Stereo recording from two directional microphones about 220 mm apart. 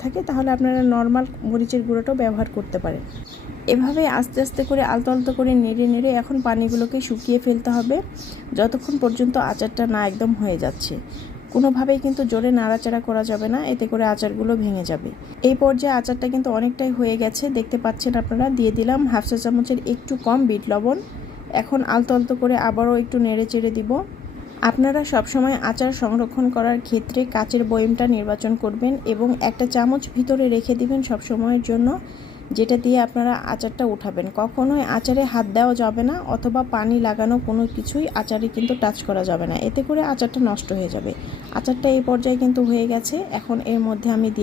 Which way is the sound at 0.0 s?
15° left (ahead or behind).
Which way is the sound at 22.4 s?
20° left (ahead or behind).